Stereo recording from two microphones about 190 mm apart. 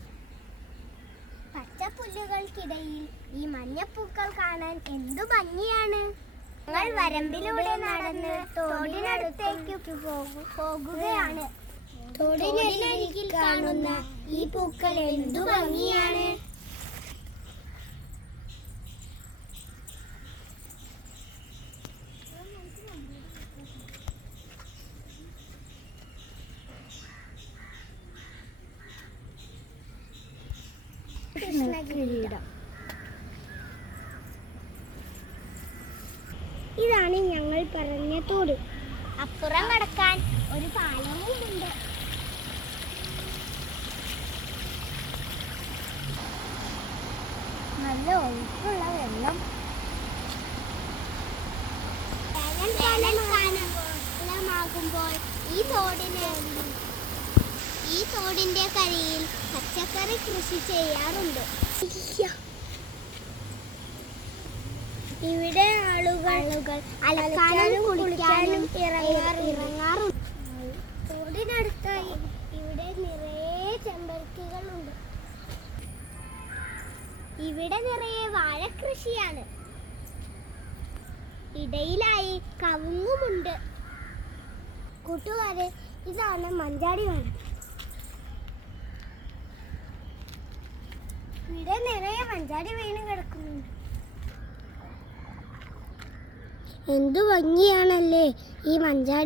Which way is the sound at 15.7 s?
60° left (ahead or behind).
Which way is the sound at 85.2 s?
25° right (ahead or behind).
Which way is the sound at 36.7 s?
40° right (ahead or behind).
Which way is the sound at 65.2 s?
45° right (ahead or behind).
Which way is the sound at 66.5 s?
25° left (ahead or behind).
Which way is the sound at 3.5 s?
60° right (ahead or behind).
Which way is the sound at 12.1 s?
45° left (ahead or behind).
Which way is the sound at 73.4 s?
25° right (ahead or behind).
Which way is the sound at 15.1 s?
60° left (ahead or behind).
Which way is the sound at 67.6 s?
50° right (ahead or behind).